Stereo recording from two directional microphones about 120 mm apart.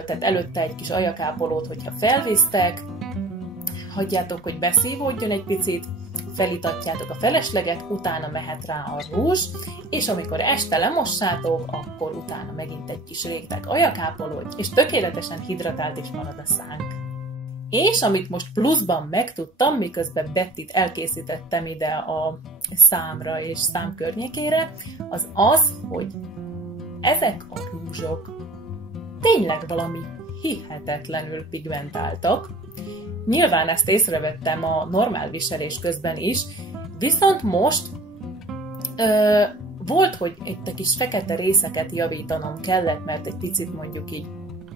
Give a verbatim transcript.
Tehát előtte egy kis ajakápolót, hogyha felvisztek, hagyjátok, hogy beszívódjon egy picit, felítatjátok a felesleget, utána mehet rá a rúzs, és amikor este lemossátok, akkor utána megint egy kis régdeg ajakápolót, és tökéletesen hidratált is marad a szánk. És amit most pluszban megtudtam, miközben Bettit elkészítettem ide a számra és szám környékére, az az, hogy ezek a rúzsok tényleg valami hihetetlenül pigmentáltak. Nyilván ezt észrevettem a normál viselés közben is, viszont most ö, volt, hogy itt egy kis fekete részeket javítanom kellett, mert egy picit mondjuk így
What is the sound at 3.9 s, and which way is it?
Speech, 35° left (ahead or behind).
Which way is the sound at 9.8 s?
35° left (ahead or behind).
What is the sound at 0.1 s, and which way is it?
Speech, 35° left (ahead or behind).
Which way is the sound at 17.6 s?
35° left (ahead or behind).